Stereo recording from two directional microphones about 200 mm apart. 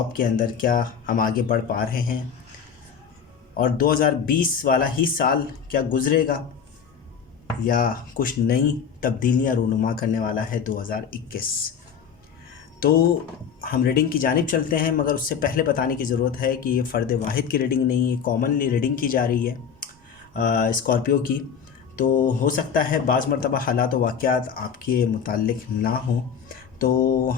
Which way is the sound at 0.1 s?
45° left (ahead or behind).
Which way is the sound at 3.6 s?
45° left (ahead or behind).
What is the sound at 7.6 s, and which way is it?
Speech, 45° left (ahead or behind).